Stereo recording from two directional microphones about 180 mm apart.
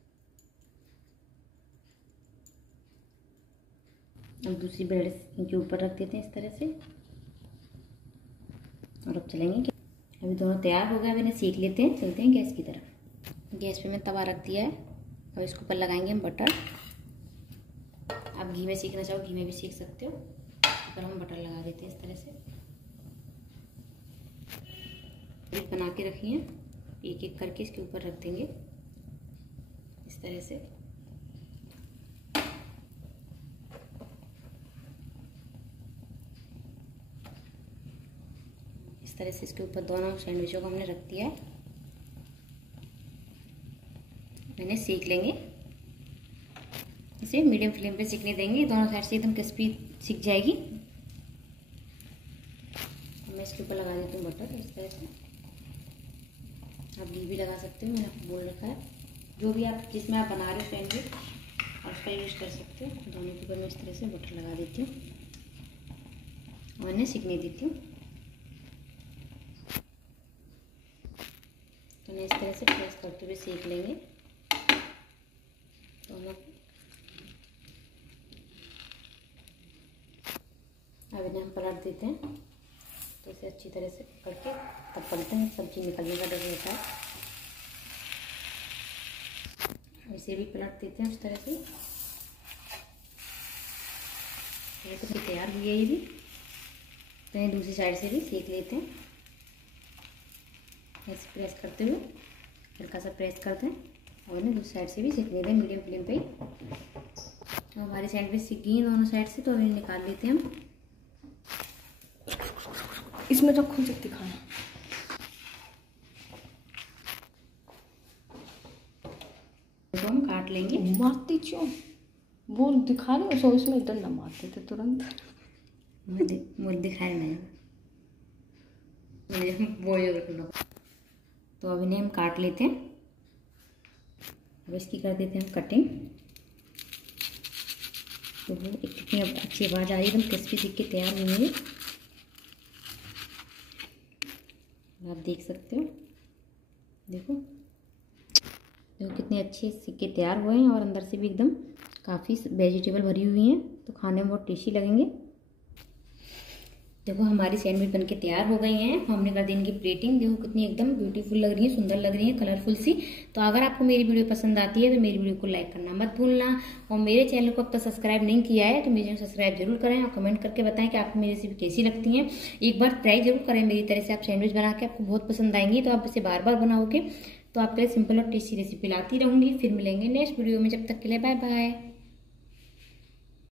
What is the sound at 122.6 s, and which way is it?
A woman's voice, 5° right (ahead or behind).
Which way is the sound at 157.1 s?
55° right (ahead or behind).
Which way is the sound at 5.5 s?
35° left (ahead or behind).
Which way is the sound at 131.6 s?
55° right (ahead or behind).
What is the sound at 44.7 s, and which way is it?
Speech, 60° right (ahead or behind).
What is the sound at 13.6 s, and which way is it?
A woman's voice, 45° right (ahead or behind).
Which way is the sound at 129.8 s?
60° right (ahead or behind).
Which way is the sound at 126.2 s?
70° right (ahead or behind).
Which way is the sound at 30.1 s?
60° right (ahead or behind).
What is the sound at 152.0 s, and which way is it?
Speech, 45° left (ahead or behind).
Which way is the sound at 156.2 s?
50° right (ahead or behind).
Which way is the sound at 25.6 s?
50° right (ahead or behind).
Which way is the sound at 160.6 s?
45° right (ahead or behind).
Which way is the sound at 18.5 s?
65° right (ahead or behind).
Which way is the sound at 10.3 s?
35° left (ahead or behind).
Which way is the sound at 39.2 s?
60° right (ahead or behind).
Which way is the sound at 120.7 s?
10° right (ahead or behind).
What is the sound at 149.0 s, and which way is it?
A woman's voice, 25° left (ahead or behind).